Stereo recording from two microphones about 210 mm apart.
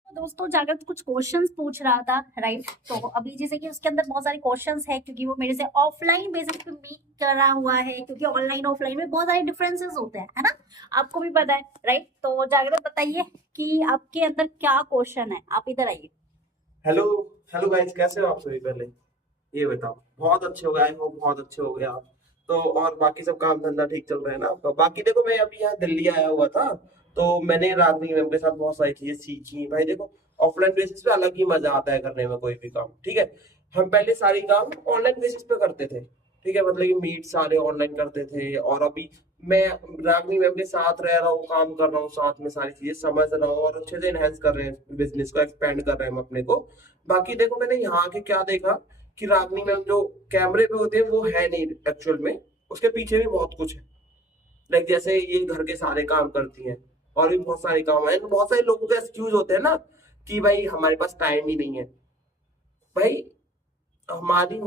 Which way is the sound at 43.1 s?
10° right (ahead or behind).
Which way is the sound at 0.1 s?
10° right (ahead or behind).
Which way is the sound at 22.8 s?
10° right (ahead or behind).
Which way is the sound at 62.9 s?
15° right (ahead or behind).